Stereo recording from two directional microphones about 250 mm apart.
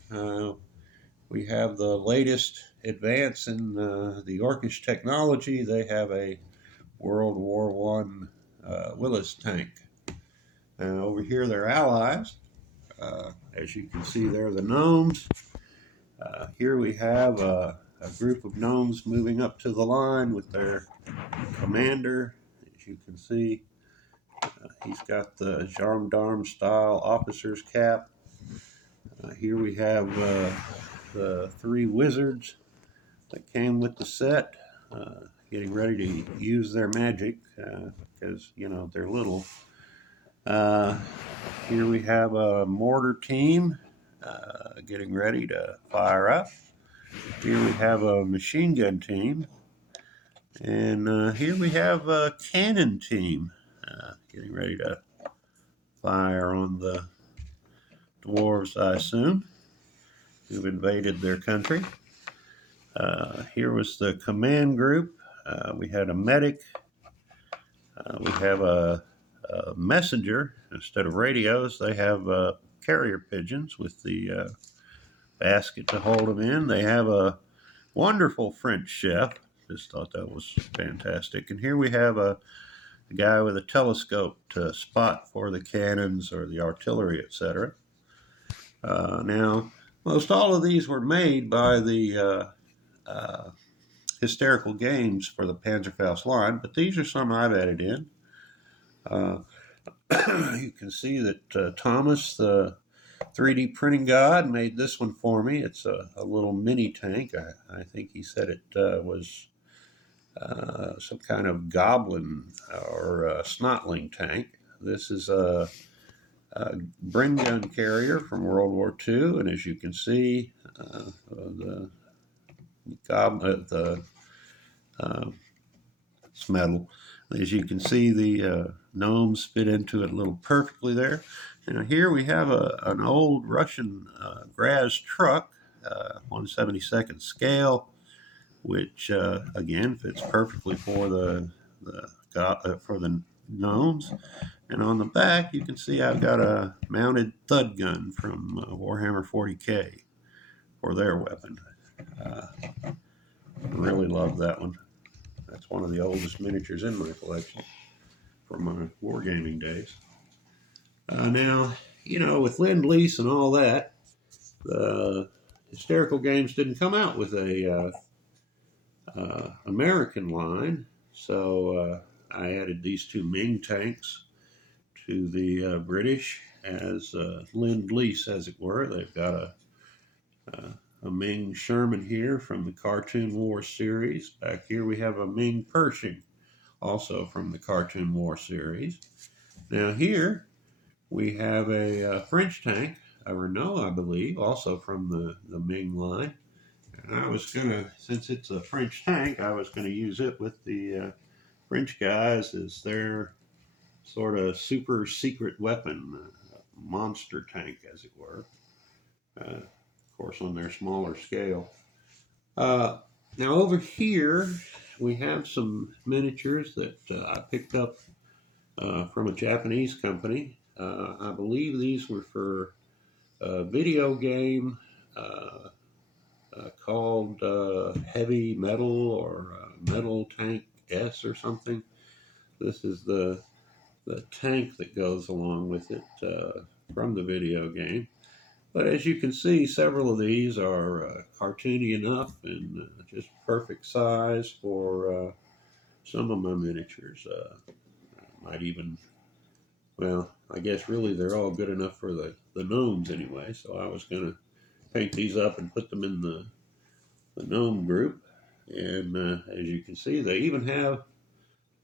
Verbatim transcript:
Uh, we have the latest advance in uh, the Orkish technology. They have a World War One uh, Willis tank. Uh, over here, they're allies. Uh, as you can see, they're the gnomes. Uh, here we have a, a group of gnomes moving up to the line with their commander. As you can see, uh, he's got the gendarme style officer's cap. Uh, here we have uh, the three wizards that came with the set, uh, getting ready to use their magic uh, because, you know, they're little. Uh, here we have a mortar team uh, getting ready to fire up. Here we have a machine gun team. And uh, here we have a cannon team uh, getting ready to fire on the dwarves, I assume, who've invaded their country. Uh, here was the command group. Uh, we had a medic. Uh, we have a, a messenger. Instead of radios, they have uh, carrier pigeons with the uh, basket to hold them in. They have a wonderful French chef. Just thought that was fantastic. And here we have a, a guy with a telescope to spot for the cannons or the artillery, et cetera. Uh, now, most all of these were made by the uh, uh, Hysterical Games for the Panzerfaust line, but these are some I've added in. Uh, you can see that uh, Thomas, the three D printing god, made this one for me. It's a, a little mini tank. I, I think he said it uh, was uh, some kind of goblin or uh, snotling tank. This is a Uh, Bren gun carrier from World War Two, and as you can see, uh, the gob uh, the uh, it's metal. As you can see, the uh, gnomes fit into it a little perfectly there. And here we have a an old Russian uh, Graz truck, uh, one seventy-second scale, which uh, again fits perfectly for the the uh, for the gnomes. And on the back, you can see I've got a mounted thud gun from uh, Warhammer forty K for their weapon. Uh, really love that one. That's one of the oldest miniatures in my collection from my wargaming days. Uh, now, you know, with Lend-Lease and all that, the Hysterical Games didn't come out with a uh, uh, American line, so uh, I added these two Ming tanks to the uh, British as uh, Lend-Lease, as it were. They've got a, uh, a Ming Sherman here from the Cartoon War series. Back here we have a Ming Pershing, also from the Cartoon War series. Now here we have a, a French tank, a Renault, I believe, also from the, the Ming line. And I was going to, since it's a French tank, I was going to use it with the uh, French guys as their sort of super secret weapon, uh, monster tank, as it were. Uh, of course, on their smaller scale. Uh, now over here, we have some miniatures that uh, I picked up uh, from a Japanese company. Uh, I believe these were for a video game uh, uh, called uh, Heavy Metal or uh, Metal Tank S or something. This is the the tank that goes along with it uh, from the video game. But as you can see, several of these are uh, cartoony enough and uh, just perfect size for uh, some of my miniatures. Uh, might even, well, I guess really they're all good enough for the, the gnomes anyway, so I was going to paint these up and put them in the, the gnome group. And uh, as you can see, they even have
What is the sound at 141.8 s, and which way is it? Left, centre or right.
Speech, right.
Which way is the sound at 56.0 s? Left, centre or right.
Right.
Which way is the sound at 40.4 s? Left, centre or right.
Right.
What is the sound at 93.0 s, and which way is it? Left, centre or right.
Burping, right.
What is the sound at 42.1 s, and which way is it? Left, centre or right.
Speech, right.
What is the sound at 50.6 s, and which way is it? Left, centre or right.
Speech, right.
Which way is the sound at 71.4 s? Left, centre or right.
Right.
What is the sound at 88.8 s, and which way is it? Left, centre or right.
Speech, right.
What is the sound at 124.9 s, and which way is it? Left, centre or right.
Speech, right.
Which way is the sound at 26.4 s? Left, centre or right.
Right.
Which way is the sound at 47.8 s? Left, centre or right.
Right.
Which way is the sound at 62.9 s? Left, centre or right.
Right.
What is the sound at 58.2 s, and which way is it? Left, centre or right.
Speech, right.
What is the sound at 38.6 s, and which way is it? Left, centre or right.
Speech, right.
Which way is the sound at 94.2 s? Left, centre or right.
Right.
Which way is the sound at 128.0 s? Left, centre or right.
Right.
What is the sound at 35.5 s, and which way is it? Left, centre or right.
Speech, right.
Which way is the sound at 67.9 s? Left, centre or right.
Right.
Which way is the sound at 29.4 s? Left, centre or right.
Right.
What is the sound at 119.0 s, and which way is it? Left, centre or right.
Speech, right.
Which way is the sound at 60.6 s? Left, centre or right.
Right.